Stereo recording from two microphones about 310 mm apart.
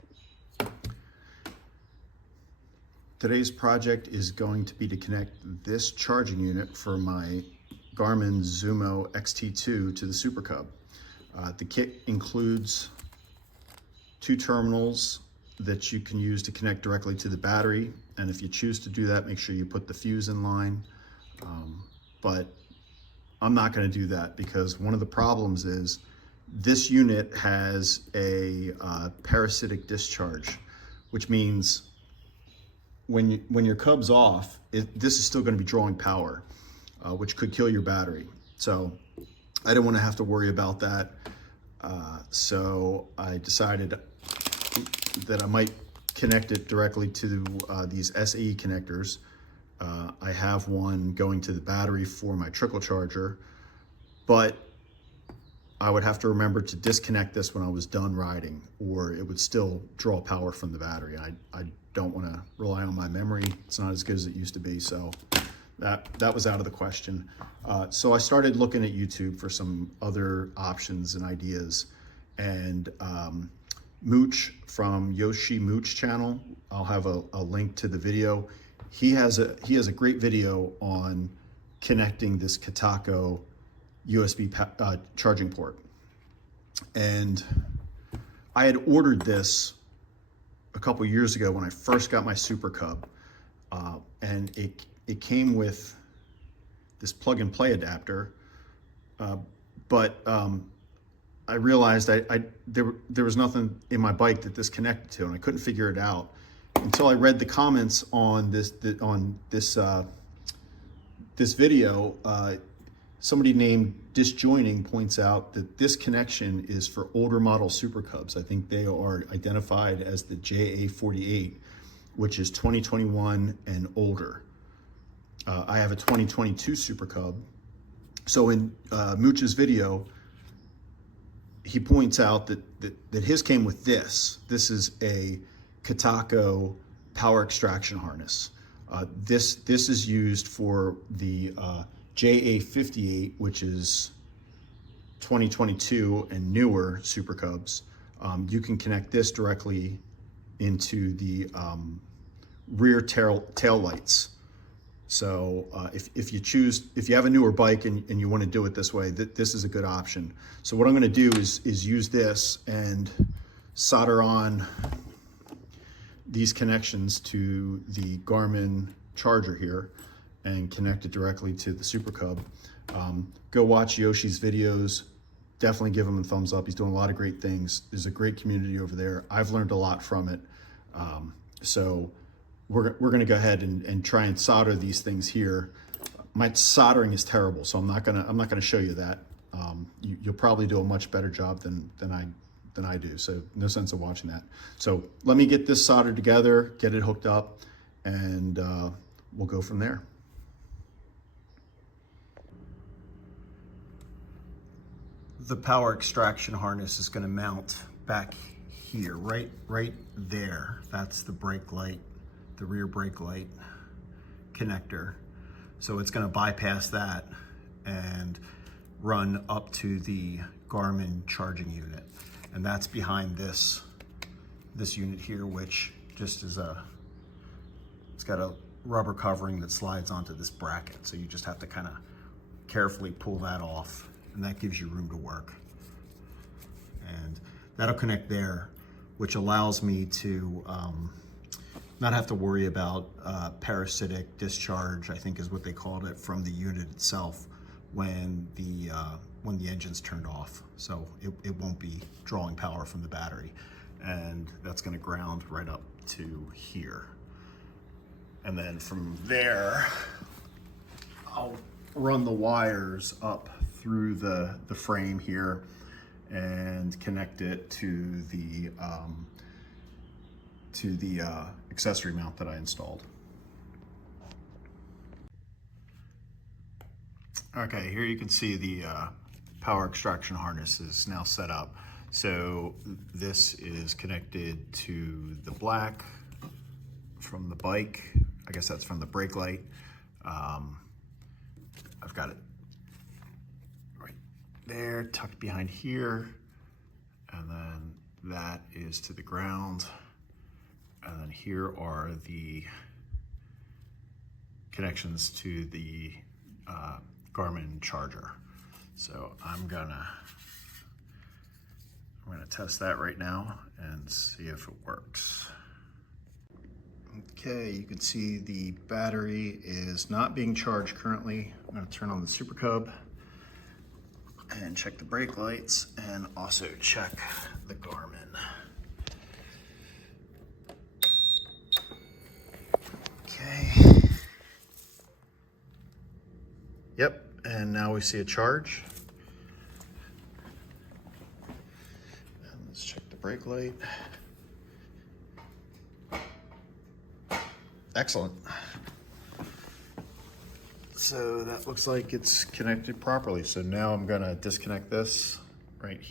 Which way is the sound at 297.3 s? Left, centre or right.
Centre.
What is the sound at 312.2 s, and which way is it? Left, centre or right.
Speech, centre.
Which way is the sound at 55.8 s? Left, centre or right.
Centre.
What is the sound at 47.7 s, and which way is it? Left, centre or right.
Speech, centre.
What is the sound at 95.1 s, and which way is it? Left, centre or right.
A man's voice, centre.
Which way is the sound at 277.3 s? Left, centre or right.
Centre.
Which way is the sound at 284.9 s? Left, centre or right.
Centre.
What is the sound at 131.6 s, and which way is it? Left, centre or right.
Speech, centre.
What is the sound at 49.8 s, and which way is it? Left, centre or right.
Mantra, centre.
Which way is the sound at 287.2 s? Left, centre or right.
Centre.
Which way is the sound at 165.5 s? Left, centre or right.
Centre.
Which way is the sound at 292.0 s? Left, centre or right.
Centre.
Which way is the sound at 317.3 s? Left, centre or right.
Centre.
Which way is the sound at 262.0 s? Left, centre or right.
Centre.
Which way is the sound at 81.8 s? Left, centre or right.
Centre.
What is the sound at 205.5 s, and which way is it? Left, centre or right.
A man's voice, centre.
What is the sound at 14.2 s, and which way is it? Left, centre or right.
Speech, centre.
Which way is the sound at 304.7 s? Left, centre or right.
Centre.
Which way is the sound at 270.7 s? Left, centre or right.
Centre.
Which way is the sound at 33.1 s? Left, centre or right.
Centre.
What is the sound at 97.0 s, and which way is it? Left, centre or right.
A man's voice, centre.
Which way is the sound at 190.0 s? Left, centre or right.
Centre.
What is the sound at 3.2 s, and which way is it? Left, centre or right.
Speech, centre.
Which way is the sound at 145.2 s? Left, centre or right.
Centre.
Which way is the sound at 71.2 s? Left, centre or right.
Centre.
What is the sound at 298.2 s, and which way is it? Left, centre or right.
Speech, centre.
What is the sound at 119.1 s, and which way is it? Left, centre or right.
Speech, centre.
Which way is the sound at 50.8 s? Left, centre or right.
Centre.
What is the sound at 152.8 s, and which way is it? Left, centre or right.
Speech, centre.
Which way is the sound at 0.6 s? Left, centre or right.
Centre.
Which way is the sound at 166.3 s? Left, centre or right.
Centre.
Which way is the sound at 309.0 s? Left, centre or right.
Centre.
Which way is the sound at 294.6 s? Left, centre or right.
Centre.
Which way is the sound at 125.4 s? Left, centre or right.
Centre.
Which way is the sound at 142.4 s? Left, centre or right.
Centre.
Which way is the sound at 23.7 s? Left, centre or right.
Centre.